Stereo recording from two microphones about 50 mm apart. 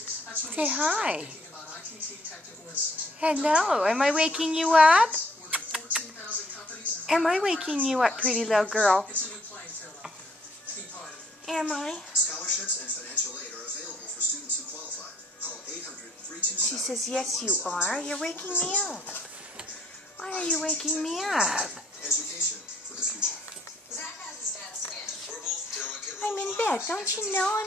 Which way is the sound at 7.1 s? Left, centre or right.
Centre.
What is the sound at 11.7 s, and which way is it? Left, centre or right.
Speech, centre.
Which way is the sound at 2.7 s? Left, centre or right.
Right.